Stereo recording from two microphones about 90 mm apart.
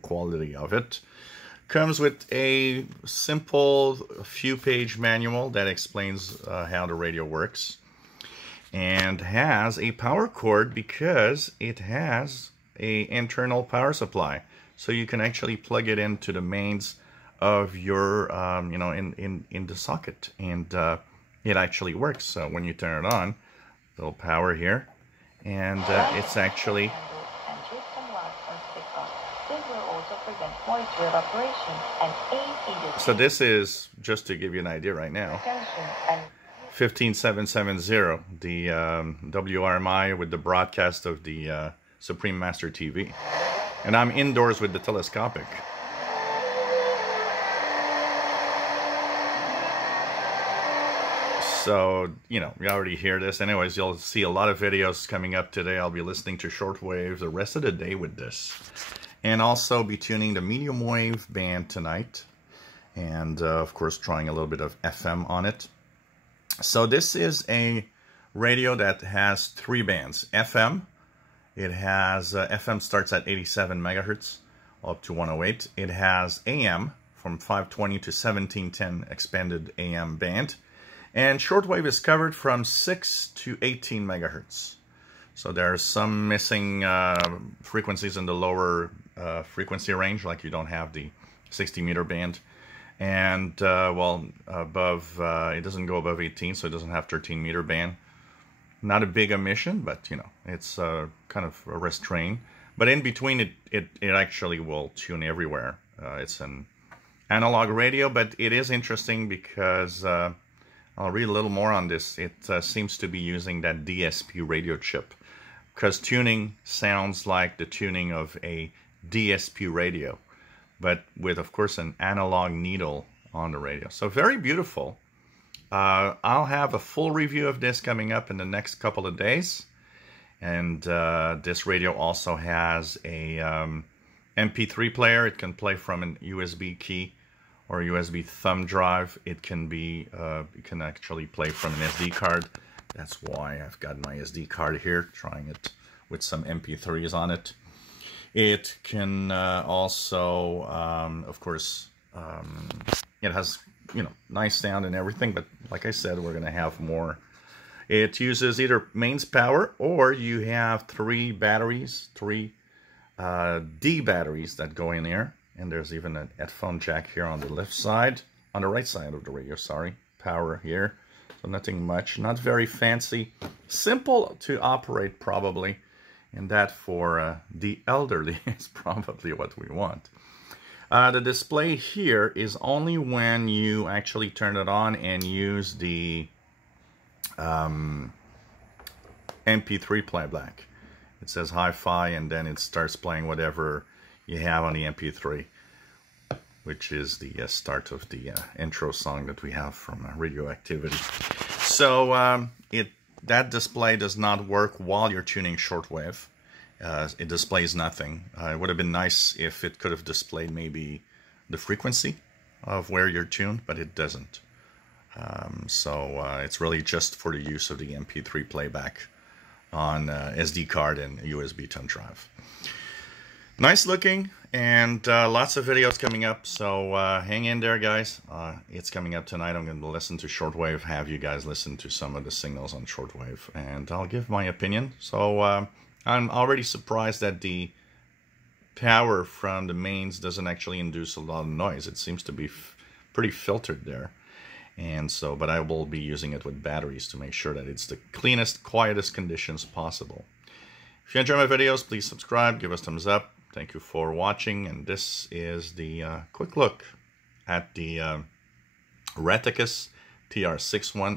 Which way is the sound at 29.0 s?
65° right (ahead or behind).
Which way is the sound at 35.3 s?
40° right (ahead or behind).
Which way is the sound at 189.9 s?
35° right (ahead or behind).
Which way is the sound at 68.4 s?
25° left (ahead or behind).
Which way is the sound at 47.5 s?
35° right (ahead or behind).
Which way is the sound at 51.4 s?
20° right (ahead or behind).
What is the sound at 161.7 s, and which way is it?
Speech, 55° right (ahead or behind).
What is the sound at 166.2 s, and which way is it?
Speech, 35° right (ahead or behind).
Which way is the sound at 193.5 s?
15° right (ahead or behind).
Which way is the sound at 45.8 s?
35° right (ahead or behind).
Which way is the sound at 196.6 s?
35° right (ahead or behind).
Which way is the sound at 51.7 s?
10° right (ahead or behind).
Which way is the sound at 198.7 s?
45° right (ahead or behind).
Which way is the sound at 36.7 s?
20° right (ahead or behind).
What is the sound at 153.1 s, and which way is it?
Speech, 35° right (ahead or behind).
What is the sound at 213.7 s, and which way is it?
Speech, 40° left (ahead or behind).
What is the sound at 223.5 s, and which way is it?
Speech, 40° left (ahead or behind).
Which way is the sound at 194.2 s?
35° right (ahead or behind).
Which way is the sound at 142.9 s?
25° left (ahead or behind).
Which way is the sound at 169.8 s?
35° right (ahead or behind).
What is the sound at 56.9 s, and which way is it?
Speech, centre (ahead or behind).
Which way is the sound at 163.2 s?
40° right (ahead or behind).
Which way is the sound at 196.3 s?
50° right (ahead or behind).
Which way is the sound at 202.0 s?
25° left (ahead or behind).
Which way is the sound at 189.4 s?
40° right (ahead or behind).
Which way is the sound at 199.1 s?
30° right (ahead or behind).